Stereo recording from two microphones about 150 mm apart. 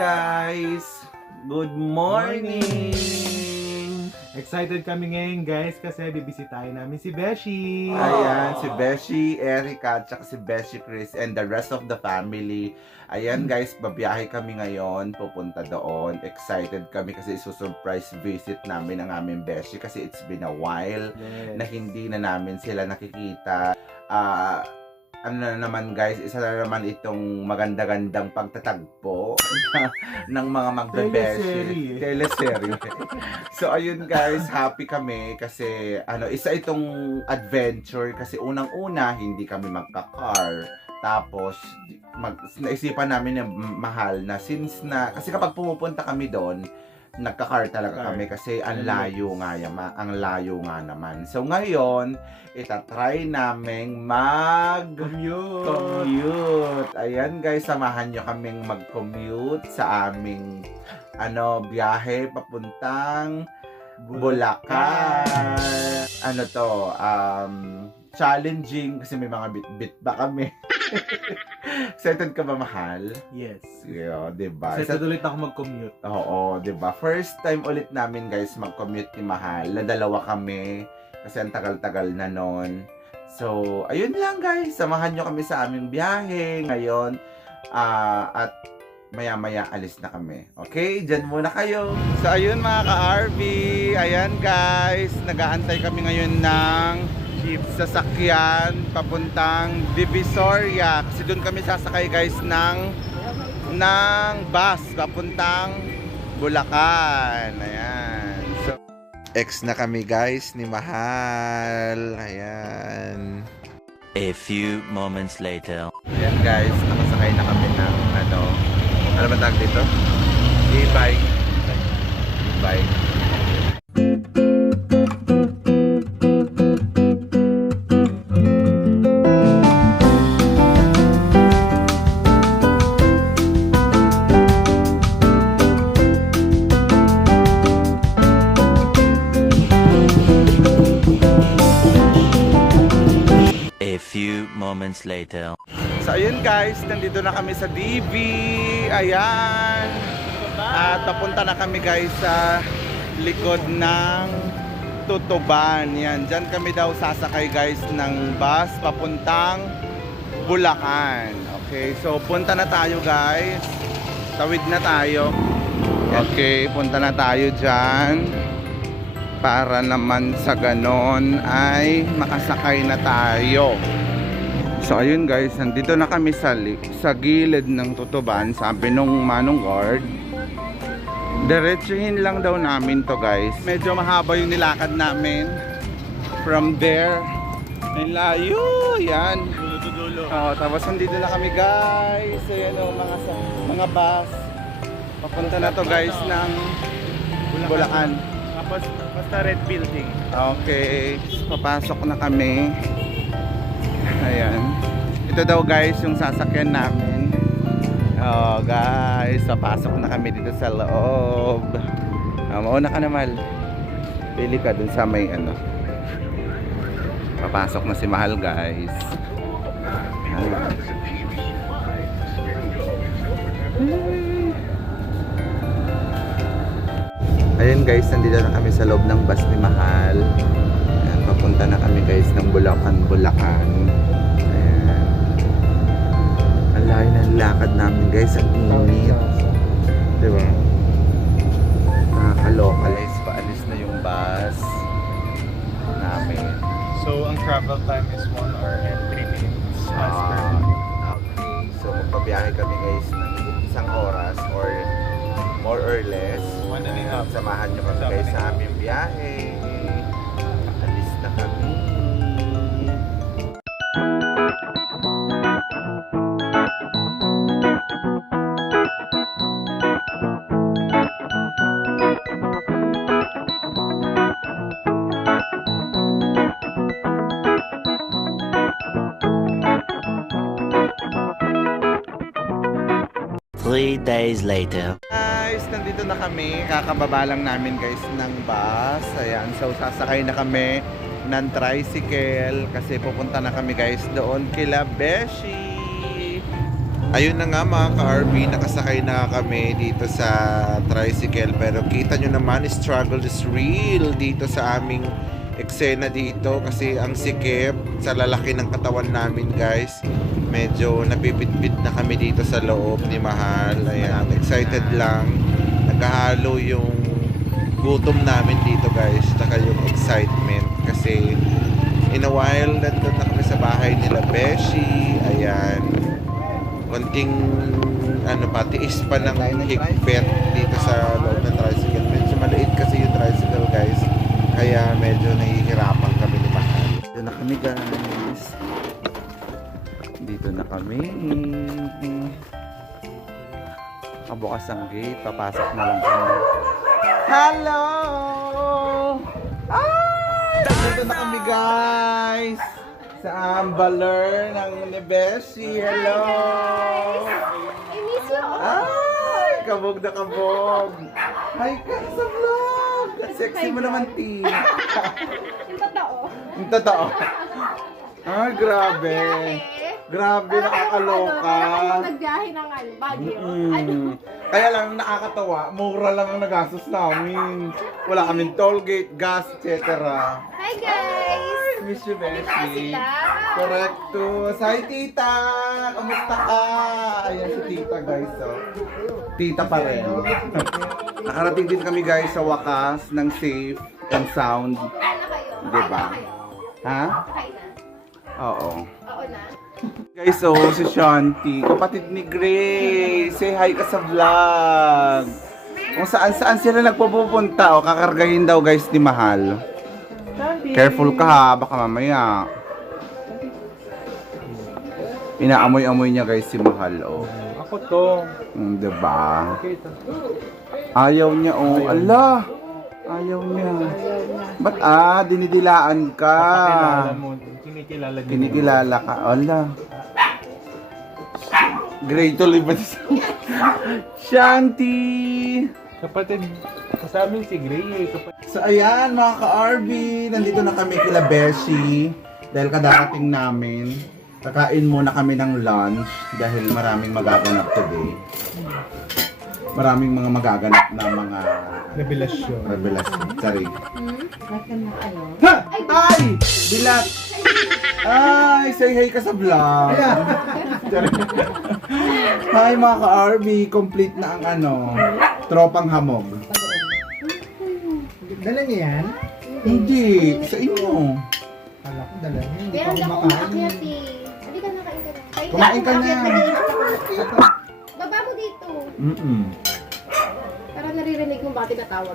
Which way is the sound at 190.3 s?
5° right (ahead or behind).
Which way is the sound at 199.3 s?
5° left (ahead or behind).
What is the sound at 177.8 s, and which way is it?
Speech, 10° left (ahead or behind).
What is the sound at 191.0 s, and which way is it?
Speech, 20° left (ahead or behind).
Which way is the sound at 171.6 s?
20° right (ahead or behind).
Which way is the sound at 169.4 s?
5° right (ahead or behind).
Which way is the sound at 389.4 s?
10° left (ahead or behind).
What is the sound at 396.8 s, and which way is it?
Speech, 5° right (ahead or behind).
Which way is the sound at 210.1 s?
10° right (ahead or behind).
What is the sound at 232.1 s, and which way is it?
Music, 5° left (ahead or behind).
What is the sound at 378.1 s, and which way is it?
Speech, centre (ahead or behind).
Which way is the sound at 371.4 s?
10° left (ahead or behind).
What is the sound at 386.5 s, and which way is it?
Speech, 30° left (ahead or behind).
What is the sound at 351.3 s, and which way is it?
Music, 25° left (ahead or behind).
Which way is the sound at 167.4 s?
10° right (ahead or behind).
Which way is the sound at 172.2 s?
Centre (ahead or behind).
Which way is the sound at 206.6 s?
Centre (ahead or behind).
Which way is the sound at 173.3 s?
5° right (ahead or behind).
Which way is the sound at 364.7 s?
Centre (ahead or behind).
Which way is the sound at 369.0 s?
15° left (ahead or behind).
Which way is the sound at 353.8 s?
35° left (ahead or behind).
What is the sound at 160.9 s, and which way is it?
Speech, 5° right (ahead or behind).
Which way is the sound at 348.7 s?
5° right (ahead or behind).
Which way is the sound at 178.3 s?
10° right (ahead or behind).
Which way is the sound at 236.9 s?
5° left (ahead or behind).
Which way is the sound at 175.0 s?
10° right (ahead or behind).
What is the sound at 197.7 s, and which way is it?
Speech, 30° left (ahead or behind).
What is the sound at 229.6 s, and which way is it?
Music, 5° left (ahead or behind).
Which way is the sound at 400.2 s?
Centre (ahead or behind).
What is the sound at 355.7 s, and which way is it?
Speech, 10° left (ahead or behind).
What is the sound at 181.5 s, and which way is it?
Speech, 10° right (ahead or behind).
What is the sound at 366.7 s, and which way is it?
Music, 5° left (ahead or behind).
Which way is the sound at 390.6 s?
Centre (ahead or behind).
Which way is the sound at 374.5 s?
Centre (ahead or behind).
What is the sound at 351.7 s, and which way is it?
Music, 5° left (ahead or behind).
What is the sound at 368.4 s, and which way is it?
Speech, 5° right (ahead or behind).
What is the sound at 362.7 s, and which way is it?
Chatter, 20° left (ahead or behind).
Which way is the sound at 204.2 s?
25° right (ahead or behind).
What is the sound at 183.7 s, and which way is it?
Speech, 5° left (ahead or behind).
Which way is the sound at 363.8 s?
15° left (ahead or behind).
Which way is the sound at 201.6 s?
15° right (ahead or behind).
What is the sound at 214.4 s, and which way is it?
Speech, 25° right (ahead or behind).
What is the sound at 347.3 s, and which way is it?
Music, centre (ahead or behind).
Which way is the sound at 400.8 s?
15° right (ahead or behind).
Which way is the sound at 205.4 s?
10° right (ahead or behind).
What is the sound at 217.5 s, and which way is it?
Speech, 10° right (ahead or behind).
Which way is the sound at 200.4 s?
20° left (ahead or behind).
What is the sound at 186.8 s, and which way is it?
Speech, 45° right (ahead or behind).